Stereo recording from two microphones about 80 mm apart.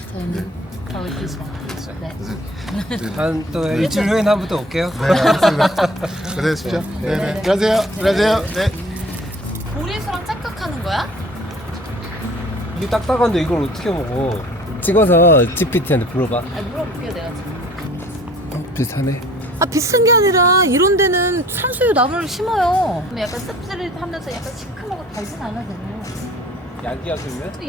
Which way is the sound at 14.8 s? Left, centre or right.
Left.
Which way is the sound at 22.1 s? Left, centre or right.
Centre.